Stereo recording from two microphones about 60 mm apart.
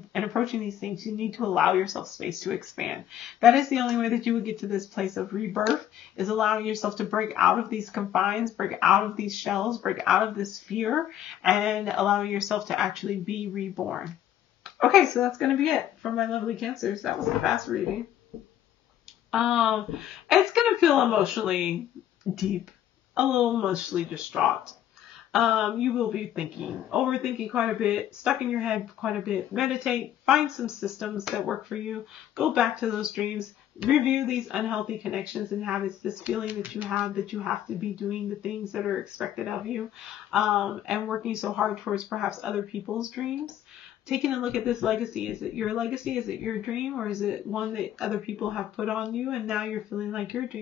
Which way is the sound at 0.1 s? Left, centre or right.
Centre.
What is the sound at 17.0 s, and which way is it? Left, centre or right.
Speech, centre.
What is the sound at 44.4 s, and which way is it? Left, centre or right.
Speech, centre.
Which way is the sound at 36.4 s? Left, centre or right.
Right.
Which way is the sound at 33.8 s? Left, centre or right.
Centre.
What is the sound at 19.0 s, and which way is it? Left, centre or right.
Speech, centre.